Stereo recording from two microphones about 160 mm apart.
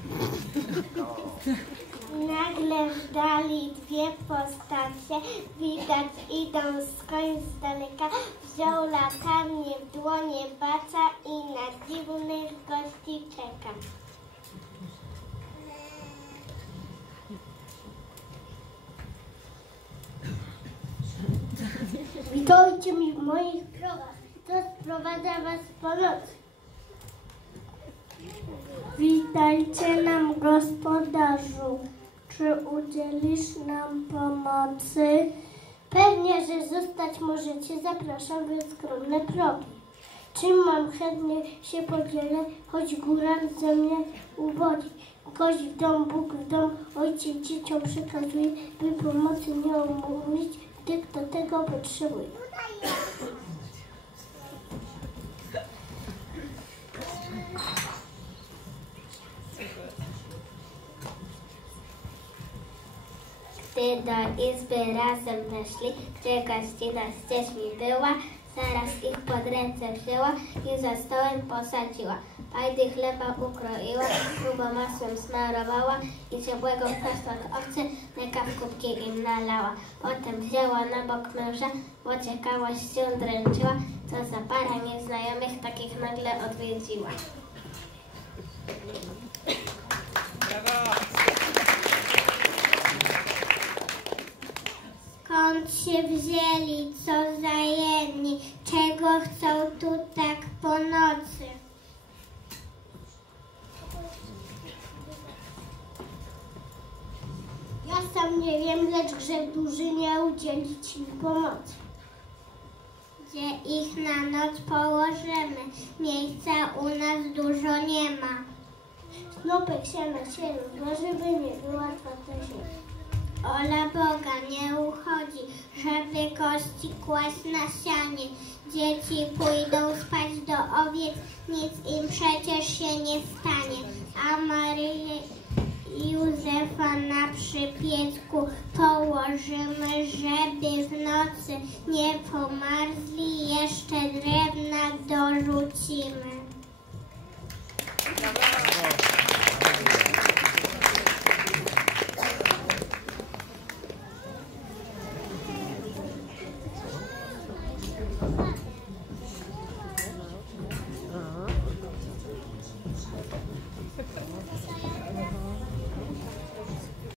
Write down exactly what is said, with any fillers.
Nagle w dali dwie postacie, widać idą skądś z daleka. Wziął latarnię w dłonie baca i na dziwnych gości czeka. Witajcie mi w moich progach, to sprowadza was po nocy. Witajcie nam, gospodarzu, czy udzielisz nam pomocy? Pewnie, że zostać możecie, zapraszam w skromne progi. Czym mam, chętnie się podzielę, choć góra ze mnie uwodzi. Gość w dom, Bóg w dom, ojciec dzieciom przekazuje, by pomocy nie umówić, gdy kto tego potrzebuje. Gdy do izby razem weszli, gdzie gościna z dziećmi była, zaraz ich pod ręce wzięła i za stołem posadziła. Pajdy chleba ukroiła, grubo masłem smarowała i ciepłego kwasła od owcy mleka w kubki im nalała. Potem wzięła na bok męża, bo ciekawość się dręczyła, co za para nieznajomych takich nagle odwiedziła. Skąd się wzięli, co za jedni, czego chcą tu tak po nocy? Ja sam nie wiem, lecz grzech duży nie udzielić mi pomocy. Gdzie ich na noc położymy, miejsca u nas dużo nie ma. Snopek się na się rozłoży, by nie była twarda ziemia. Ola Boga nie uchodzi, żeby kości kłaść na sianie. Dzieci pójdą spać do owiec, nic im przecież się nie stanie. A Maryję i Józefa na przypiecku położymy, żeby w nocy nie pomarzli, jeszcze drewna dorzucimy.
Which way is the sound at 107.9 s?
25° right (ahead or behind).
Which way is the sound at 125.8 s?
25° right (ahead or behind).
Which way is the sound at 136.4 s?
25° right (ahead or behind).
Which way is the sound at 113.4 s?
25° right (ahead or behind).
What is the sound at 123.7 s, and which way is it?
Child singing, 25° right (ahead or behind).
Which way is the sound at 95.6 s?
30° right (ahead or behind).